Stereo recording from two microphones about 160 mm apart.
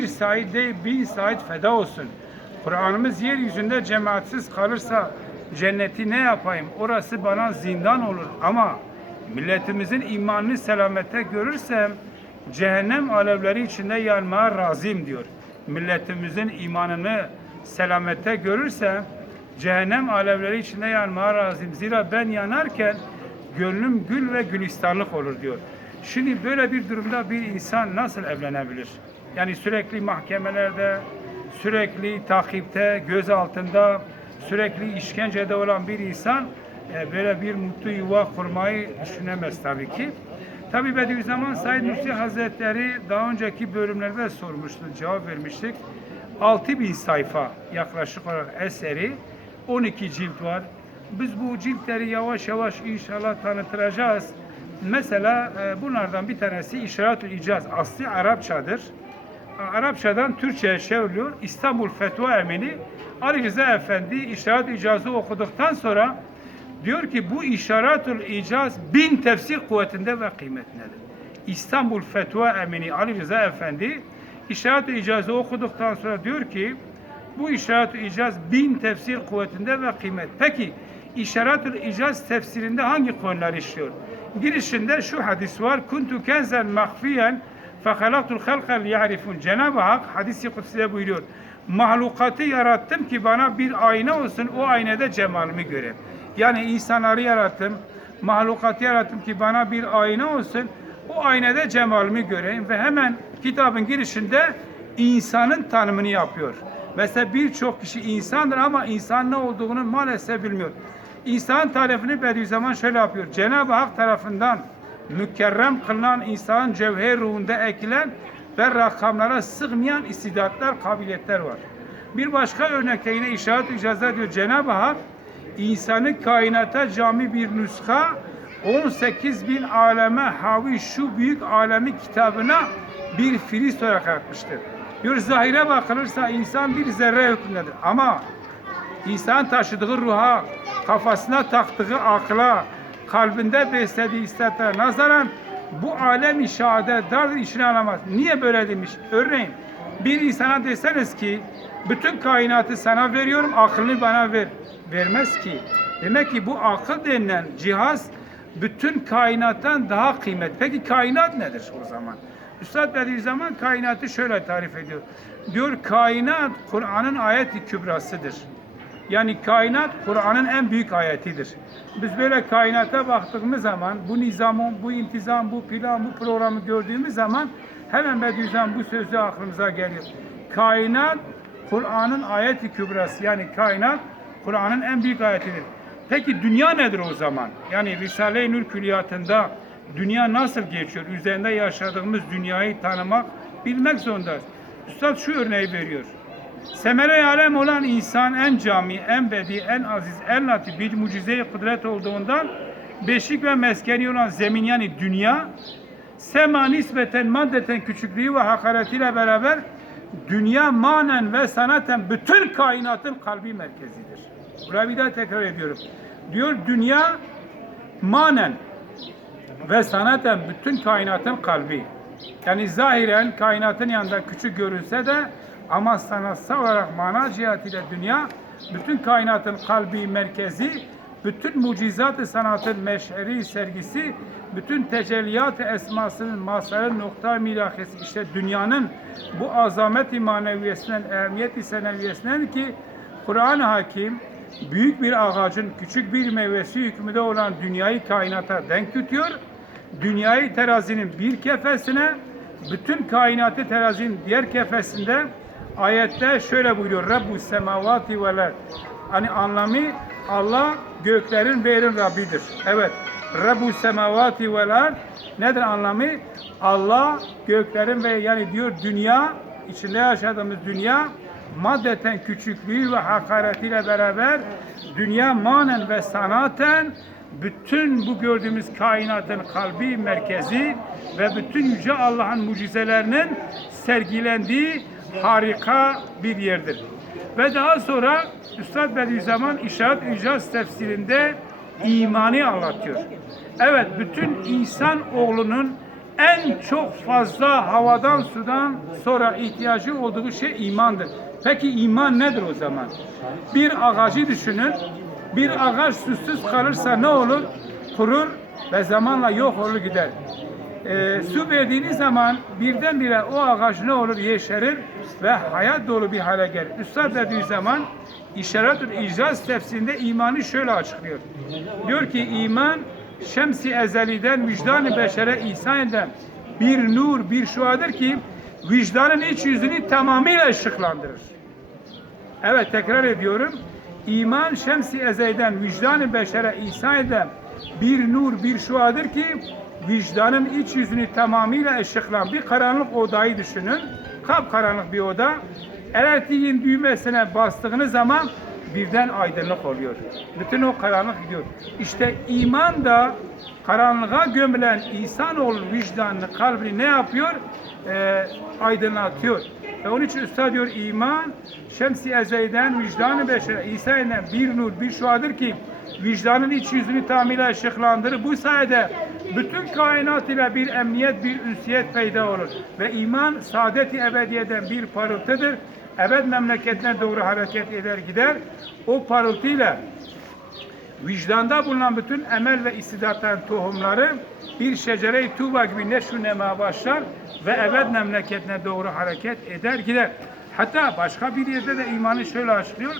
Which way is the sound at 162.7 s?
Centre (ahead or behind).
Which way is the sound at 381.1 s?
10° left (ahead or behind).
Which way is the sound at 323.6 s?
10° left (ahead or behind).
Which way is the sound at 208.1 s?
10° left (ahead or behind).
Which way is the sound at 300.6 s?
10° left (ahead or behind).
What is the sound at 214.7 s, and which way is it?
Speech, 15° left (ahead or behind).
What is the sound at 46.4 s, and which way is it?
A man's voice, 5° left (ahead or behind).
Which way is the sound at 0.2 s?
10° left (ahead or behind).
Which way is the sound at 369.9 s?
15° left (ahead or behind).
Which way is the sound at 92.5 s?
Centre (ahead or behind).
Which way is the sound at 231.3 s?
15° left (ahead or behind).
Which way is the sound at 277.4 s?
10° left (ahead or behind).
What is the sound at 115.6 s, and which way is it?
A man's voice, 10° left (ahead or behind).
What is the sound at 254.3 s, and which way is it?
Speech, 10° left (ahead or behind).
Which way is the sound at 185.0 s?
10° left (ahead or behind).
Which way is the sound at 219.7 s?
15° left (ahead or behind).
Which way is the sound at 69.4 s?
5° left (ahead or behind).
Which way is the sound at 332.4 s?
10° left (ahead or behind).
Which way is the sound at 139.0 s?
5° left (ahead or behind).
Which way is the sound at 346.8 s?
10° left (ahead or behind).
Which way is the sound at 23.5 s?
5° left (ahead or behind).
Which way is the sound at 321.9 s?
5° left (ahead or behind).